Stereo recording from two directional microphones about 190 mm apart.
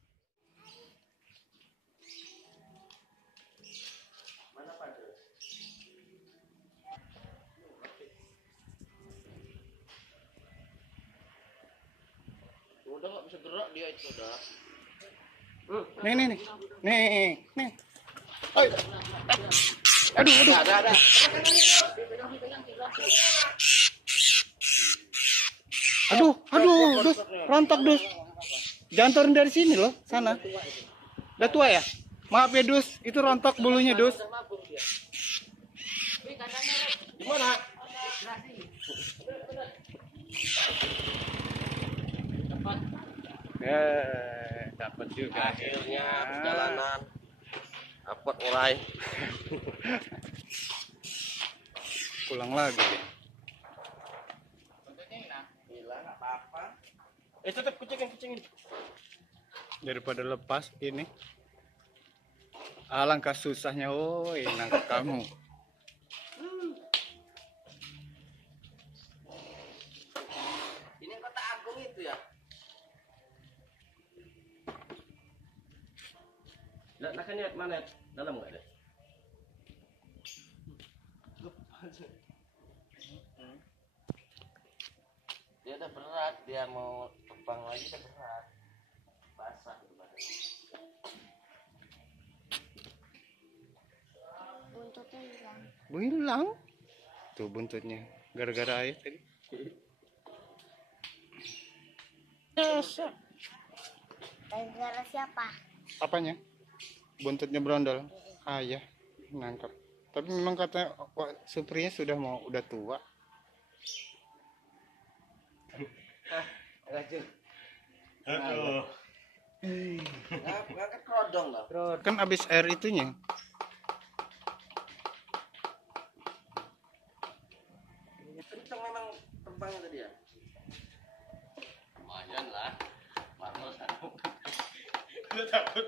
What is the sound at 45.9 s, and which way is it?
Cattle, 35° left (ahead or behind).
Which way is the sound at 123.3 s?
15° right (ahead or behind).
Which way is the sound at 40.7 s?
35° right (ahead or behind).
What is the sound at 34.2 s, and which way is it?
Speech, 20° right (ahead or behind).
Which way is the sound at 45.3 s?
40° left (ahead or behind).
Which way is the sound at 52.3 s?
5° left (ahead or behind).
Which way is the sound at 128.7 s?
5° right (ahead or behind).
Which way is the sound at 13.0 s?
40° left (ahead or behind).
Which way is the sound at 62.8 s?
5° left (ahead or behind).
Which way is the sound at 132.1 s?
5° left (ahead or behind).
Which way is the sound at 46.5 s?
15° left (ahead or behind).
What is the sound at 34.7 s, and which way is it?
Squawk, 5° right (ahead or behind).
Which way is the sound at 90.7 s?
35° right (ahead or behind).